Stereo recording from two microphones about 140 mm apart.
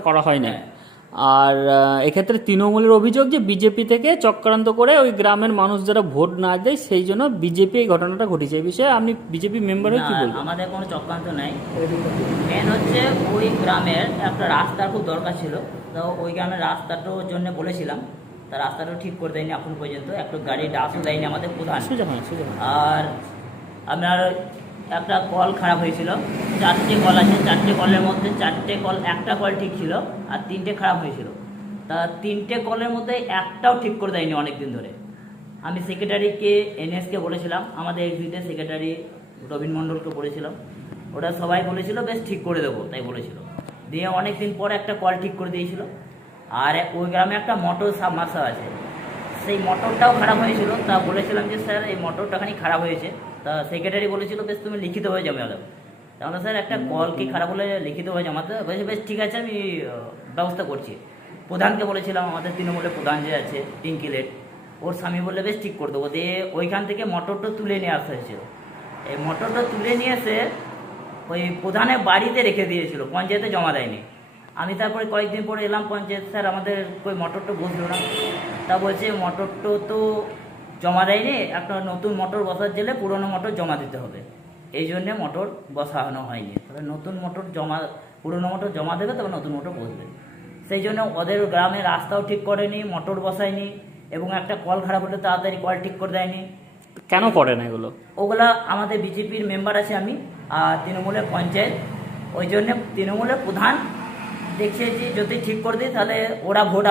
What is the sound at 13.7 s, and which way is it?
A man's voice, 5° left (ahead or behind).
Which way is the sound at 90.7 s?
20° left (ahead or behind).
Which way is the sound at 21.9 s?
65° right (ahead or behind).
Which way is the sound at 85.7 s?
20° left (ahead or behind).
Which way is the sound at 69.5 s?
15° left (ahead or behind).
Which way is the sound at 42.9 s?
10° left (ahead or behind).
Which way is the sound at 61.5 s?
15° left (ahead or behind).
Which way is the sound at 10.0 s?
10° left (ahead or behind).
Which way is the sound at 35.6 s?
5° left (ahead or behind).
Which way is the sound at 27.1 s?
5° left (ahead or behind).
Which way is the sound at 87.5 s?
20° left (ahead or behind).